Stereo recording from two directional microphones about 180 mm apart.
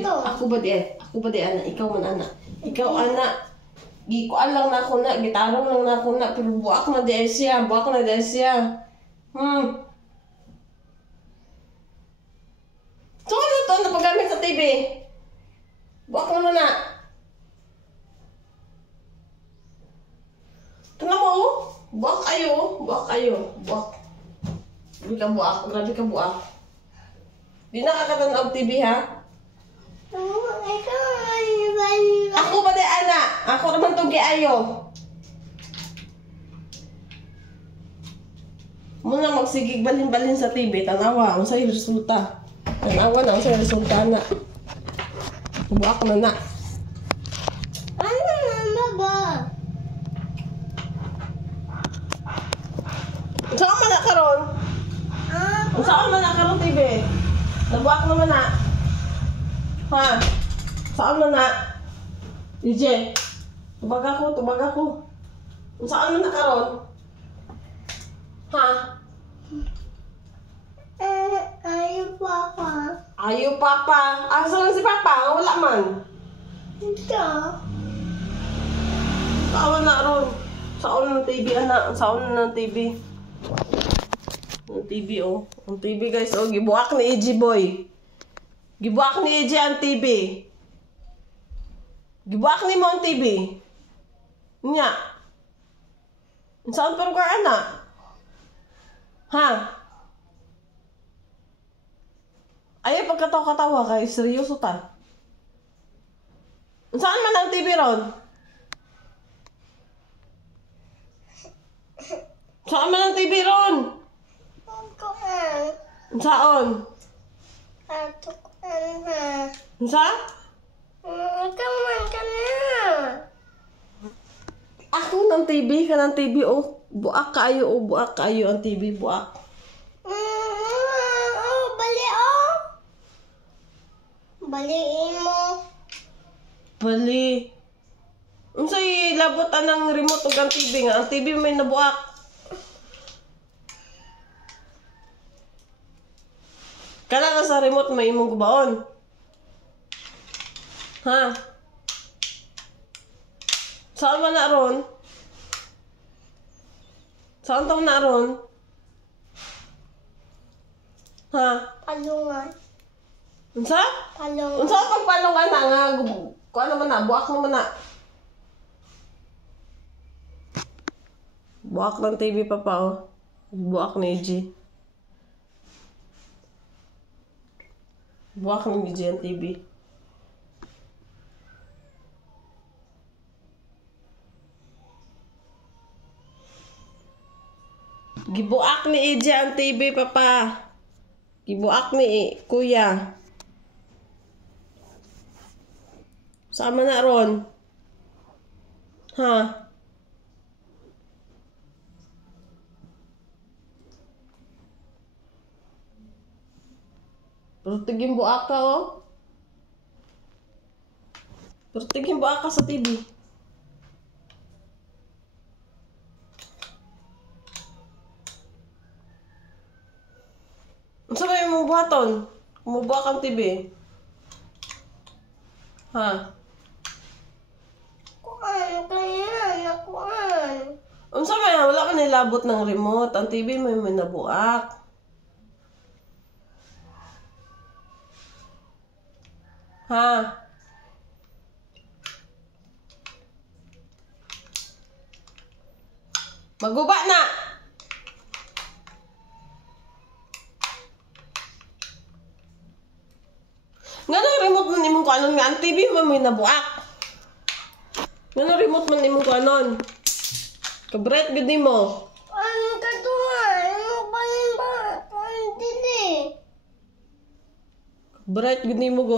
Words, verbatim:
Ako ba di? Ako ba di, anak? Ikaw man, anak. Ikaw, anak. Gikuan lang na ako na. Gitarong lang na ako na. Pero buwak na di siya. Buwak na di siya. Hmm. So, ano ito? Napagamit sa T V. Buwak na na. Tingnan mo, oh. Buwak kayo. Buwak kayo. Buwak. Grabe ka buwak. Grabe ka buwak. Di nakakatanaw T V, ha? Ako ba di, anak? Ako naman itong kiayo. Muna magsigig balhin-balhin sa T V. Tanawa, ang sa'yo resulta. Tanawa na, ang sa'yo resulta, anak. Buwak na, anak. Ano naman ba? Saan man na karon? Saan man na karon T V? Nabuwak naman na. Ha? Saan man na? D J, tubag ako, tubag ako. Saan man na karon? Ha? Eh, ayaw papa. Ayaw papa? Asa lang si papa? Wala man. Ito. Saan na ron? Saan ng T V, anak? Saan ng T V? Ang T V, oh. Ang T V, guys, oh. Gibuak ni E G boy. Gibuak ni E G ang T V. Gibuak ni mo ang T V. Nya. Saan pero ka, anak? Ha? Ayaw pagkatawa-katawa kay seryoso ta. Saan man ang T V ron? Saan man ang T V ron? Saan? Sa? Ako ng T V, ka ng T V, oh. Buak kayo, oh. Buak kayo ang T V, buak. Oh, bali, oh. Baliin mo. Bali. Ang sa'y labutan ng remote o ang T V nga. Ang T V may nabuak. Kala ka sa remote may imong gubaon. Ha? Saan man na ron? Saan tong na ron? Ha? Palungan. Unsa? Palungan. Unsa pag palungan na nga? Kuha naman na, buwak naman na. Buwak ng T V papa, oh. Buwak ni E G. Buwak ng E G ang T V. Gibuak ni E G ang T V, papa. Gibuak ni kuya. Sama na ron. Ha? Pero tiging buak ka, oh. Pero tiging buak ka sa T V. Ang sabay mo buhaton? Kumubuak ang T V. Ha? Kuan, kaya, nakuan. Ang sabay, wala ka nilabot ng remote. Ang T V may may nabuak. Ha? Maguba na! Nga na remote man imong kuanon nga ang T V man may nabuak. Nga na remote man imong kuanon. Kabret gud nimo. Ano ka tuwa? Ano ba ba? Ano dili? Kabret gud nimo go.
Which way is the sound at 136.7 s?
40° left (ahead or behind).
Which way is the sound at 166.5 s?
30° left (ahead or behind).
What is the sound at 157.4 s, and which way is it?
A woman's voice, 45° left (ahead or behind).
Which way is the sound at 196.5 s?
40° left (ahead or behind).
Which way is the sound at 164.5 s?
35° left (ahead or behind).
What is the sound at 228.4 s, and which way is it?
Babbling, 10° left (ahead or behind).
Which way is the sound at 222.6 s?
35° left (ahead or behind).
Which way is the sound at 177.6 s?
20° left (ahead or behind).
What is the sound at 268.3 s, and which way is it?
Speech, 35° left (ahead or behind).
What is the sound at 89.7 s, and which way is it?
Speech, 15° left (ahead or behind).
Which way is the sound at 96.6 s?
20° left (ahead or behind).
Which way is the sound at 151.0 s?
45° left (ahead or behind).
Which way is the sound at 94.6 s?
20° left (ahead or behind).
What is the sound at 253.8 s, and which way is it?
A woman's voice, 30° left (ahead or behind).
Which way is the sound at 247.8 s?
Centre (ahead or behind).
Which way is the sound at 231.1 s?
35° left (ahead or behind).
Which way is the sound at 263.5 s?
20° left (ahead or behind).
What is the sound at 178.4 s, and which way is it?
Speech, 25° left (ahead or behind).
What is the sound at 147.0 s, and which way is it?
Speech, 40° left (ahead or behind).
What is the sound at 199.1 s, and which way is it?
Speech, 40° left (ahead or behind).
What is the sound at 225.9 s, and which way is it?
Speech, 30° left (ahead or behind).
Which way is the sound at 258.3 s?
45° left (ahead or behind).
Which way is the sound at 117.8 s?
10° left (ahead or behind).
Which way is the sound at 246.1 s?
30° left (ahead or behind).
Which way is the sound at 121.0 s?
5° left (ahead or behind).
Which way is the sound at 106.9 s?
20° left (ahead or behind).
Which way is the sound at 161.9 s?
10° left (ahead or behind).